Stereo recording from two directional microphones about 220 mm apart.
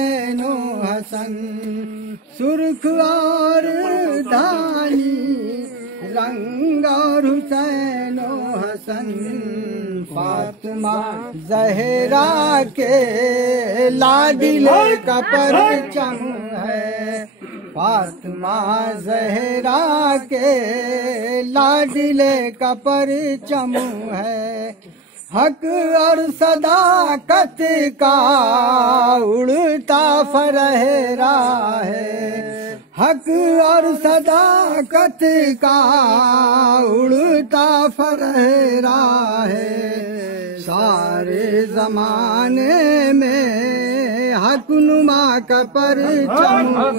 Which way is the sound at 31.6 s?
20° right (ahead or behind).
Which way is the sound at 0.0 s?
30° right (ahead or behind).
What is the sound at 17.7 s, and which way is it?
Music, 35° right (ahead or behind).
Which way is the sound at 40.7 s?
50° right (ahead or behind).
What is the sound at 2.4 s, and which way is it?
Male singing, 45° right (ahead or behind).